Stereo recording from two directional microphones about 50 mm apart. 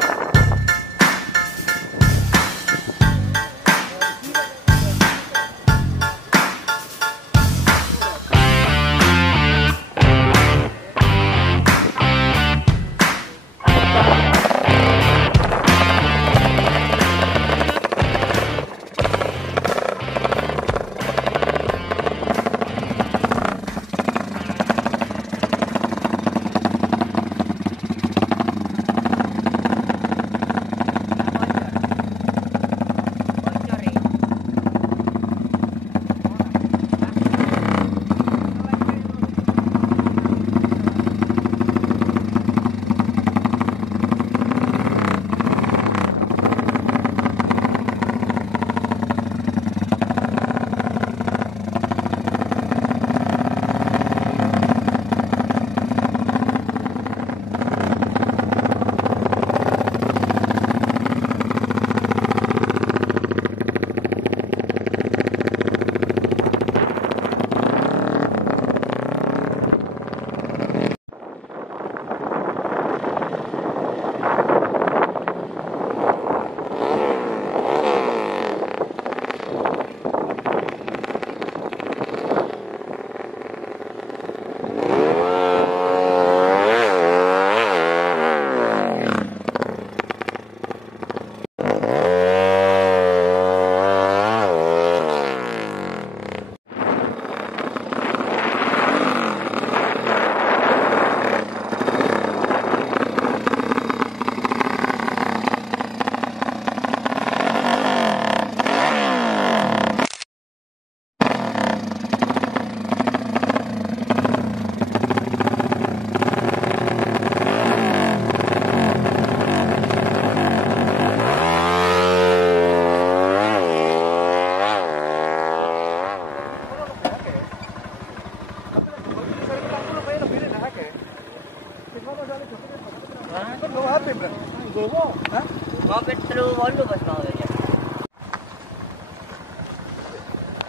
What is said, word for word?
Mampir terlalu malu pas kau aja.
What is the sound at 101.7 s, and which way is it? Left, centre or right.
Vehicle, centre.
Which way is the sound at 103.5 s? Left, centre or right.
Centre.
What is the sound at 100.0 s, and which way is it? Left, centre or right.
Vehicle, left.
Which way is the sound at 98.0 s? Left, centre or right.
Left.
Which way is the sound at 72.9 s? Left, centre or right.
Centre.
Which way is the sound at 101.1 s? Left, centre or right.
Left.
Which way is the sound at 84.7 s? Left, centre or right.
Centre.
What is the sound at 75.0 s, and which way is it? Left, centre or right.
Vehicle, right.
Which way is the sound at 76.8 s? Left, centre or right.
Centre.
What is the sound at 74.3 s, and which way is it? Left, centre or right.
Vehicle, centre.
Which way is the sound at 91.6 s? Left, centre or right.
Centre.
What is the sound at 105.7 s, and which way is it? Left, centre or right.
Vehicle, centre.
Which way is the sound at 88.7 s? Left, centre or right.
Right.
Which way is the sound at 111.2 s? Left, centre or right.
Centre.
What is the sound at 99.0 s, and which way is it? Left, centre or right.
Vehicle, right.